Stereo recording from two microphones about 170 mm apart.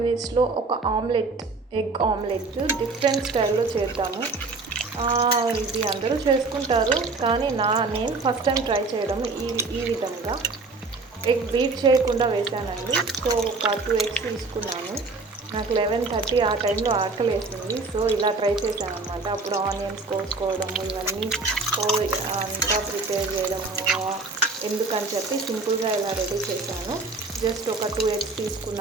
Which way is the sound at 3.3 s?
35° right (ahead or behind).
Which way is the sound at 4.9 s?
35° right (ahead or behind).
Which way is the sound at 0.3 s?
30° right (ahead or behind).